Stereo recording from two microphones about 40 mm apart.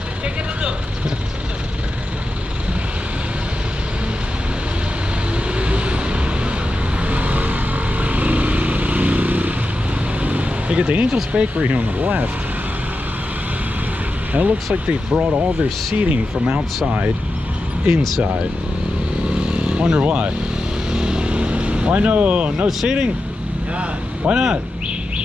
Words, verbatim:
You get the Angel's Bakery on the left. And it looks like they brought all their seating from outside inside. Wonder why. Why no no seating? Yeah. Why not?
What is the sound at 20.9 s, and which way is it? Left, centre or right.
Speech, right.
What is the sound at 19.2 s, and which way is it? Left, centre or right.
Vehicle, right.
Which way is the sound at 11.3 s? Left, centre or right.
Right.